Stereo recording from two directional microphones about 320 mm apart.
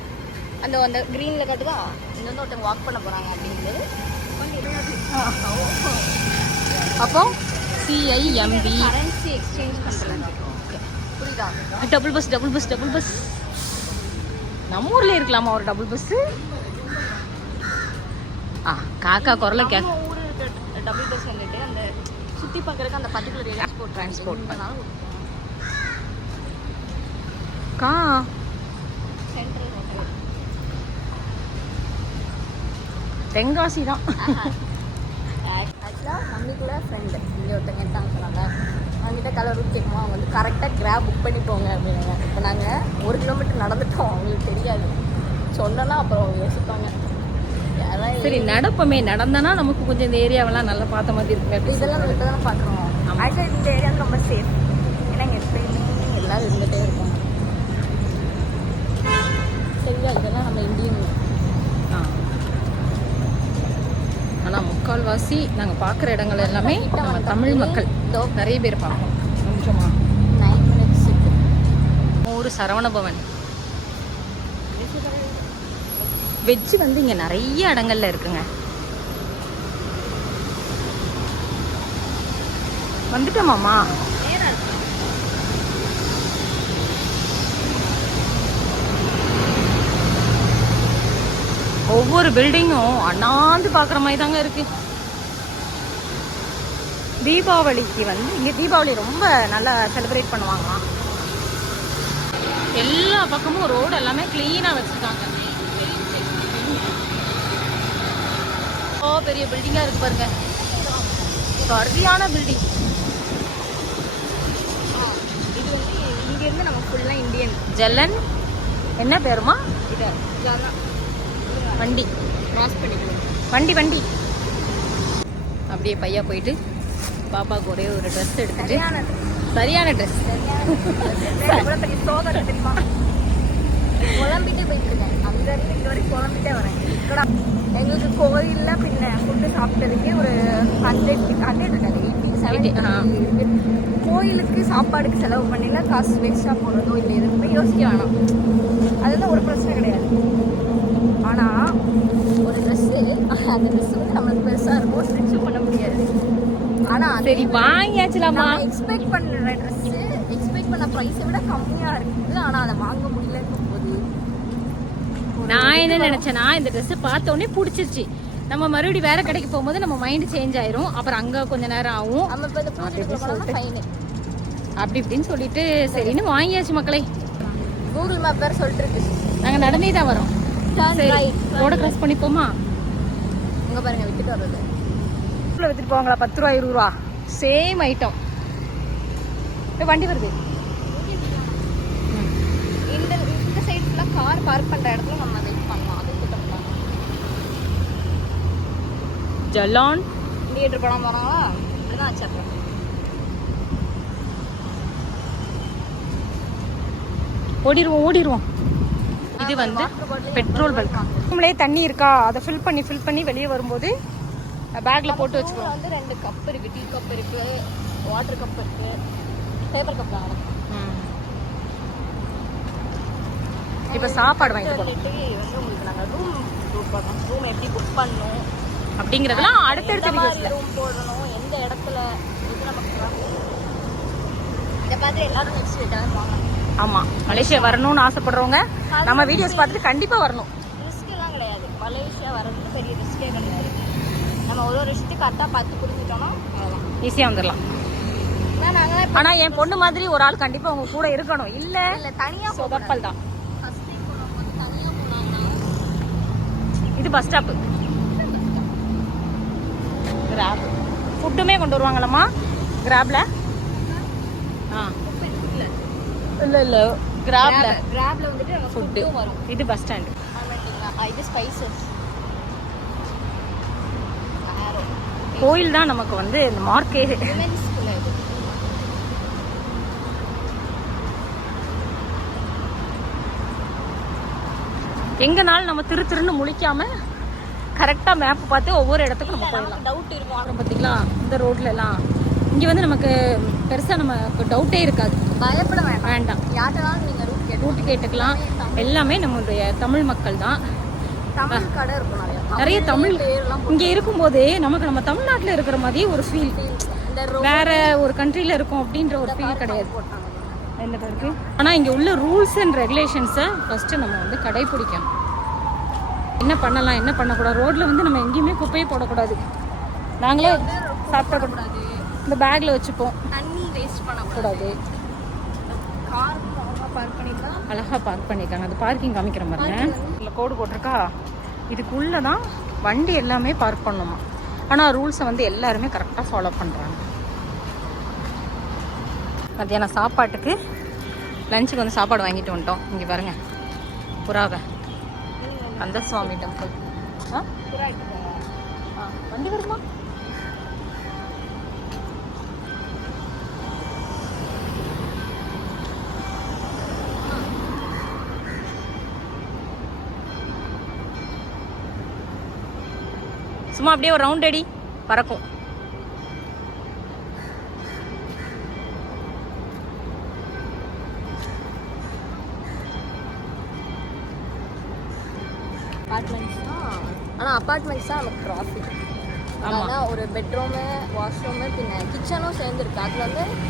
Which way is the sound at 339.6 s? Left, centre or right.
Centre.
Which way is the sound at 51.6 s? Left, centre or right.
Centre.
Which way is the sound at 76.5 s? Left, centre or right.
Centre.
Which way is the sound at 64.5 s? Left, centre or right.
Centre.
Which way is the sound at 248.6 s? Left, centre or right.
Left.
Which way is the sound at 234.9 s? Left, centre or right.
Left.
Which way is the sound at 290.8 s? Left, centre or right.
Centre.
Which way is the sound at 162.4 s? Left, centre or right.
Centre.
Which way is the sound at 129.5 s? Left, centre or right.
Centre.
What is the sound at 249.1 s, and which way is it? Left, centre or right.
Speech, centre.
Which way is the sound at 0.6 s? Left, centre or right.
Left.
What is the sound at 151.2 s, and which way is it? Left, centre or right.
Speech, centre.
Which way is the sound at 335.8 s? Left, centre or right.
Centre.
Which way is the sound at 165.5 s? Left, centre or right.
Centre.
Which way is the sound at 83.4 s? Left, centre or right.
Centre.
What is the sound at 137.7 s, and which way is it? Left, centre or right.
Speech, centre.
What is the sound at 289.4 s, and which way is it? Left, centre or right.
Speech, centre.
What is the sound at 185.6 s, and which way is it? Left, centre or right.
Speech, centre.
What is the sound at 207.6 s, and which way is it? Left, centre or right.
Speech, centre.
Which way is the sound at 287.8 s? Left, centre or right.
Centre.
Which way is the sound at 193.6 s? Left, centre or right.
Left.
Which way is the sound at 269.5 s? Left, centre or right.
Centre.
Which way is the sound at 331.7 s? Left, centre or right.
Centre.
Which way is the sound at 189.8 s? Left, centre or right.
Centre.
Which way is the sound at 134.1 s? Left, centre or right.
Centre.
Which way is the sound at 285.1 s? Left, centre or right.
Centre.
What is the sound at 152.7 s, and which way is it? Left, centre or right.
Vehicle, centre.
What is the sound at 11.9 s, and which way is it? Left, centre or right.
Speech, centre.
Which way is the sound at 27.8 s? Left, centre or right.
Centre.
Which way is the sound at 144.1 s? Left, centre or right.
Centre.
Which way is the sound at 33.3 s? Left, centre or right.
Centre.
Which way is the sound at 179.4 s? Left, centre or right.
Centre.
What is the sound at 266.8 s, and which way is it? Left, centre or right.
Speech, centre.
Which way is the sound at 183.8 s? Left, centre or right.
Centre.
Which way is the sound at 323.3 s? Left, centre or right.
Centre.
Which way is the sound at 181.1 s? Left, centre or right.
Centre.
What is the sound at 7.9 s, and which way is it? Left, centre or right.
A woman's voice, centre.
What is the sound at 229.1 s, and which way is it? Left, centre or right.
Speech, centre.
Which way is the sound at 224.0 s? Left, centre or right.
Centre.